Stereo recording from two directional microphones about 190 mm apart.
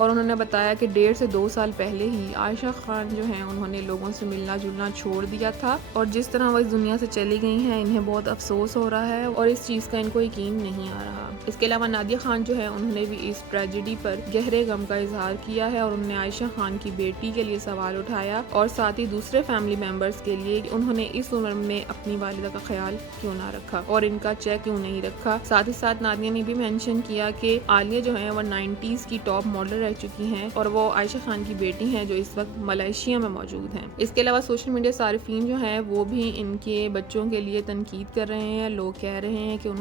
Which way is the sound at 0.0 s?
30° right (ahead or behind).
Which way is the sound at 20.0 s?
30° right (ahead or behind).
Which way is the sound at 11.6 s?
30° right (ahead or behind).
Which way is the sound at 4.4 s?
30° right (ahead or behind).